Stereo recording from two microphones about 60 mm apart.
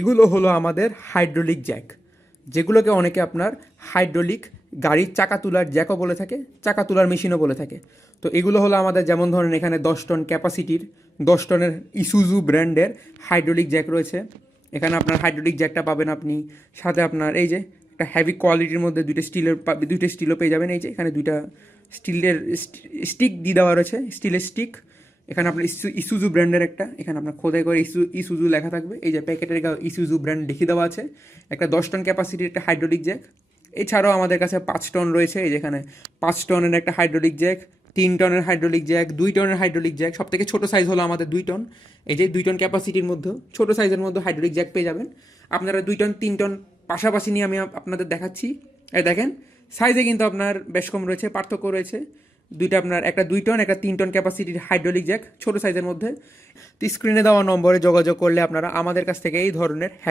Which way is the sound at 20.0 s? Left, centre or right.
Left.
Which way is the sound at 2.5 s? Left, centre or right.
Left.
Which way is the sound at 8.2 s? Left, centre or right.
Left.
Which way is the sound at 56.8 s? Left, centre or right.
Left.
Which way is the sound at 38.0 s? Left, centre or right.
Left.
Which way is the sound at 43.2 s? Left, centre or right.
Left.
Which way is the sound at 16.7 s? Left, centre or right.
Left.